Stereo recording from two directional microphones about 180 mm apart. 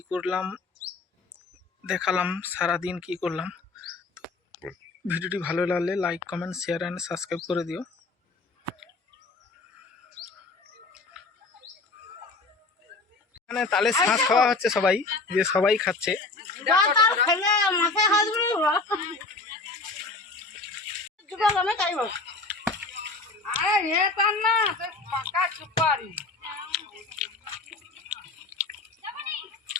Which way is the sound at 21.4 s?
Centre (ahead or behind).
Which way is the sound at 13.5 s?
5° left (ahead or behind).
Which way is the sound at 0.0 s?
5° right (ahead or behind).